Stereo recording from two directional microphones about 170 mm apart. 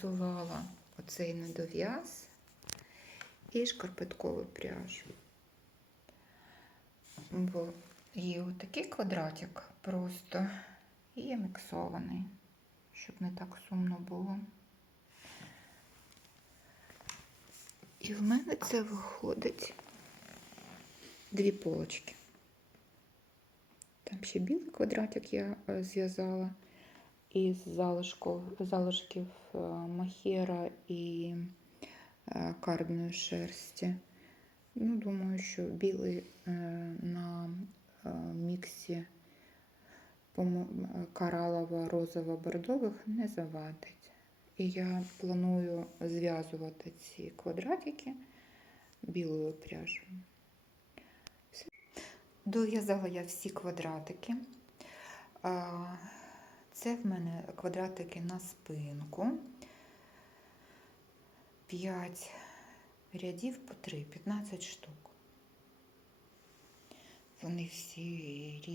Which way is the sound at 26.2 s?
5° right (ahead or behind).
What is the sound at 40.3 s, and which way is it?
Speech, 25° right (ahead or behind).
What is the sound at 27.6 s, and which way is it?
Speech, 5° left (ahead or behind).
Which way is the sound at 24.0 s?
10° right (ahead or behind).